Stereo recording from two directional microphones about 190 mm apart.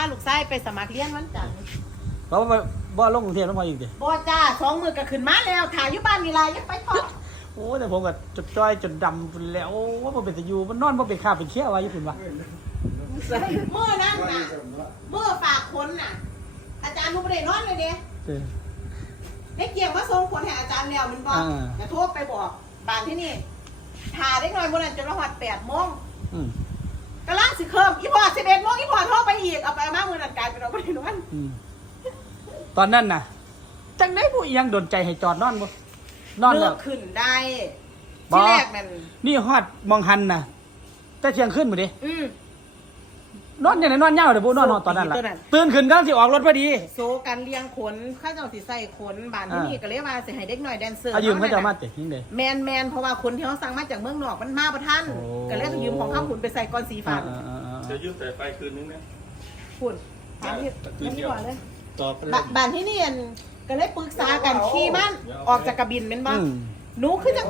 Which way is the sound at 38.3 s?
5° right (ahead or behind).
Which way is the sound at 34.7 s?
25° right (ahead or behind).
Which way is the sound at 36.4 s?
5° right (ahead or behind).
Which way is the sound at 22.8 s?
5° right (ahead or behind).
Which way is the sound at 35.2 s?
10° right (ahead or behind).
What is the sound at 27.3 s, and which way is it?
Speech, 5° right (ahead or behind).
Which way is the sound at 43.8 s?
5° right (ahead or behind).